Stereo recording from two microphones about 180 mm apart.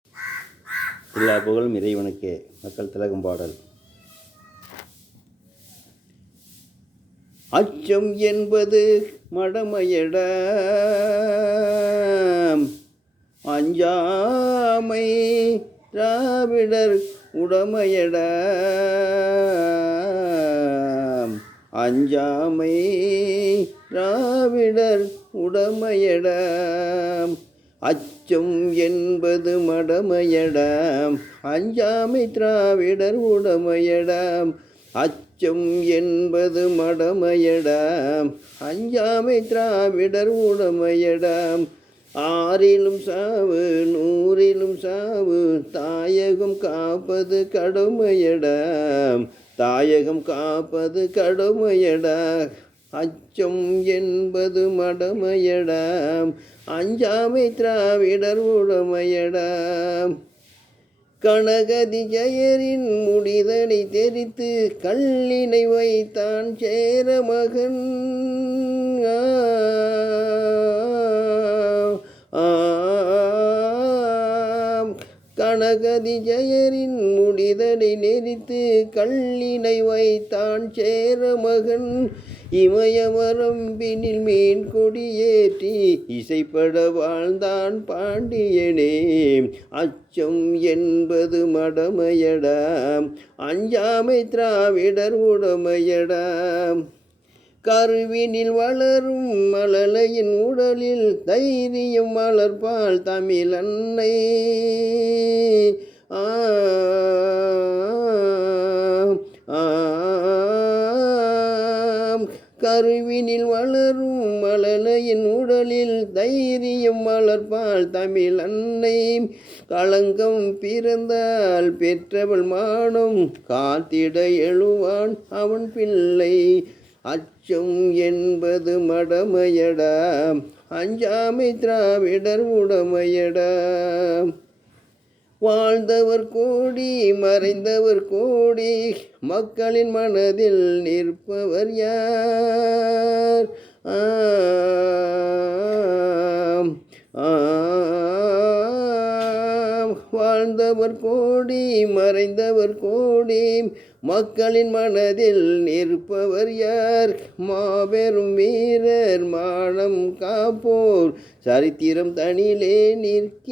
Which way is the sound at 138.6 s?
5° right (ahead or behind).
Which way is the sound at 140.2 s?
5° right (ahead or behind).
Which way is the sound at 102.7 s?
5° right (ahead or behind).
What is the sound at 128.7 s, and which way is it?
Speech, 5° left (ahead or behind).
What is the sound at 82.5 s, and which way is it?
Speech, 5° right (ahead or behind).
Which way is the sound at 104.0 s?
50° right (ahead or behind).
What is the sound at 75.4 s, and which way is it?
Speech, 5° right (ahead or behind).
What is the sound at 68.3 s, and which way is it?
Humming, 25° left (ahead or behind).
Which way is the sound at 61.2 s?
5° right (ahead or behind).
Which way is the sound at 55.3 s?
Centre (ahead or behind).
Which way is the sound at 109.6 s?
5° right (ahead or behind).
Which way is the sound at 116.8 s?
5° right (ahead or behind).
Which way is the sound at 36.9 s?
5° right (ahead or behind).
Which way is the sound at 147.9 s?
Centre (ahead or behind).